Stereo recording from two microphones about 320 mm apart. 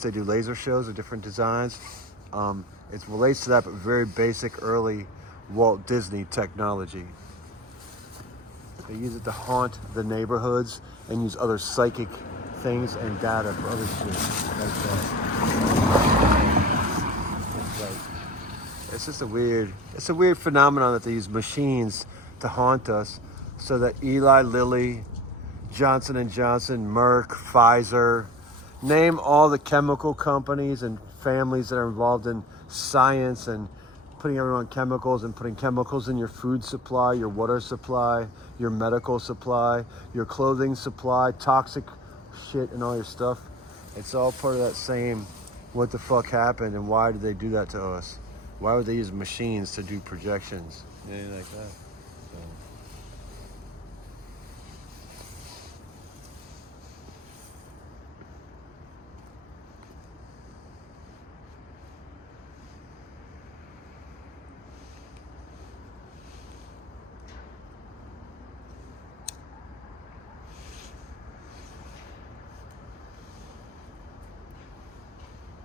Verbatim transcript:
They do laser shows of different designs. Um, it relates to that, but very basic early Walt Disney technology. They use it to haunt the neighborhoods and use other psychic things and data for other shit. Like it's, like, it's just a weird, it's a weird phenomenon that they use machines to haunt us, so that Eli Lilly, Johnson and Johnson, Merck, Pfizer, name all the chemical companies and families that are involved in science and putting everyone on chemicals and putting chemicals in your food supply, your water supply, your medical supply, your clothing supply, toxic shit and all your stuff. It's all part of that same what the fuck happened and why did they do that to us? Why would they use machines to do projections? Anything like that. So.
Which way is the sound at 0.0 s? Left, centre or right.
Right.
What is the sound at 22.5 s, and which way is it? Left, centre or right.
Speech, centre.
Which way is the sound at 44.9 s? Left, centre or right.
Right.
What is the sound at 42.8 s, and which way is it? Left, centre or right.
Speech, centre.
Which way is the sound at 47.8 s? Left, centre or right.
Centre.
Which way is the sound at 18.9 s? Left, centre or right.
Right.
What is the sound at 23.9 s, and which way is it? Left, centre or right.
Speech, right.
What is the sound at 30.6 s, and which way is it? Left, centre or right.
Speech, centre.